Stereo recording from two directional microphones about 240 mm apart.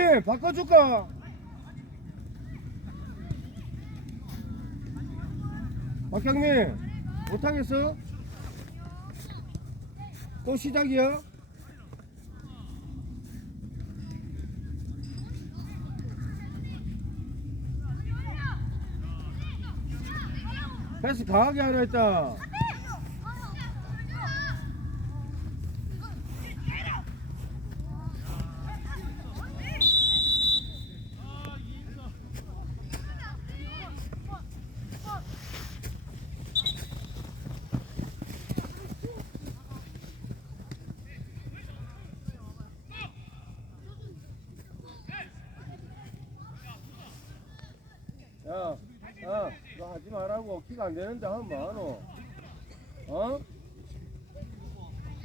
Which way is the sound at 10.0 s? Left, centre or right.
Right.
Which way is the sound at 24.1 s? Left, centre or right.
Right.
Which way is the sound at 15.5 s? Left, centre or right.
Right.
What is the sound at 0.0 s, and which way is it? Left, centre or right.
Speech, right.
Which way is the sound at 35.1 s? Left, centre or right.
Centre.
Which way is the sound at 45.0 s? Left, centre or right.
Left.